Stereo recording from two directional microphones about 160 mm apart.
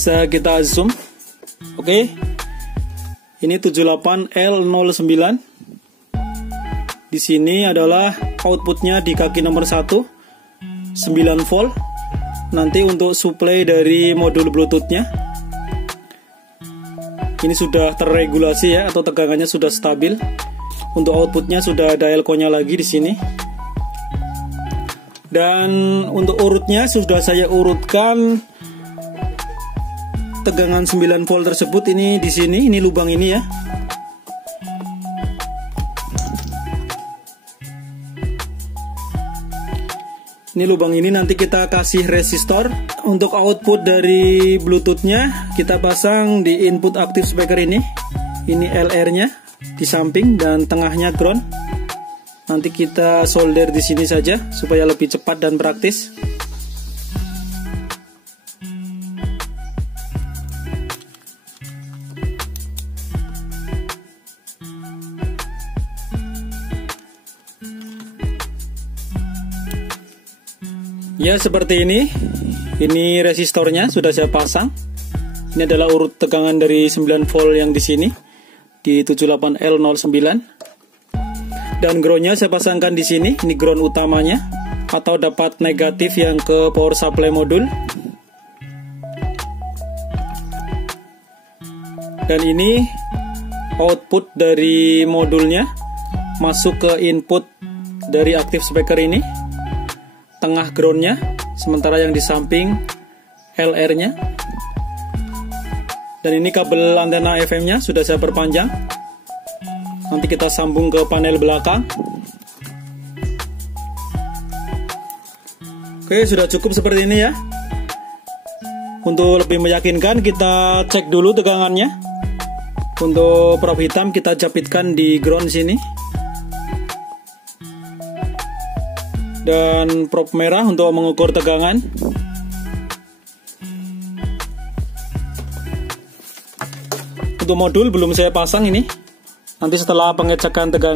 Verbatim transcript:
Bisa kita zoom. Oke. Ini tujuh delapan L nol sembilan. Di sini adalah outputnya di kaki nomor satu, sembilan volt. Nanti untuk supply dari modul Bluetooth-nya. Ini sudah terregulasi ya, atau tegangannya sudah stabil. Untuk outputnya sudah ada elko-nya lagi di sini. Dan untuk urutnya sudah saya urutkan. Tegangan sembilan volt tersebut ini di sini, ini lubang ini ya. Ini lubang ini nanti kita kasih resistor. Untuk output dari Bluetooth-nya kita pasang di input active speaker ini. Ini L R-nya di samping dan tengahnya ground. Nanti kita solder di sini saja supaya lebih cepat dan praktis. Ya seperti ini. Ini resistornya sudah saya pasang. Ini adalah urut tegangan dari sembilan volt yang di sini di tujuh delapan L nol sembilan. Dan groundnya saya pasangkan di sini. Ini ground utamanya atau dapat negatif yang ke power supply modul. Dan ini output dari modulnya masuk ke input dari active speaker ini. Tengah groundnya, sementara yang di samping L R-nya. Dan ini kabel antena F M-nya sudah saya perpanjang. Nanti kita sambung ke panel belakang. Oke, sudah cukup seperti ini ya. Untuk lebih meyakinkan, kita cek dulu tegangannya. Untuk probe hitam kita japitkan di ground sini. Dan probe merah untuk mengukur tegangan. Untuk modul belum saya pasang ini. Nanti setelah pengecekan tegangan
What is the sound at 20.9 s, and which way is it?
Speech, 60° right (ahead or behind).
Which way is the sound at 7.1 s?
55° right (ahead or behind).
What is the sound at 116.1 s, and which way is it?
Speech, 80° right.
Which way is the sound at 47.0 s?
75° right (ahead or behind).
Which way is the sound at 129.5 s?
50° right (ahead or behind).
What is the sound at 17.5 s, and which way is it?
Speech, 55° right (ahead or behind).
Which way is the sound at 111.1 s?
50° right (ahead or behind).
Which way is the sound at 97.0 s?
50° right (ahead or behind).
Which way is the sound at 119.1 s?
55° right (ahead or behind).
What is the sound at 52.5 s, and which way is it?
Speech, 60° right (ahead or behind).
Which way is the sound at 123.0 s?
45° right (ahead or behind).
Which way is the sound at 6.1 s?
Centre (ahead or behind).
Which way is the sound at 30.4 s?
80° right.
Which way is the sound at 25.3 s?
55° right (ahead or behind).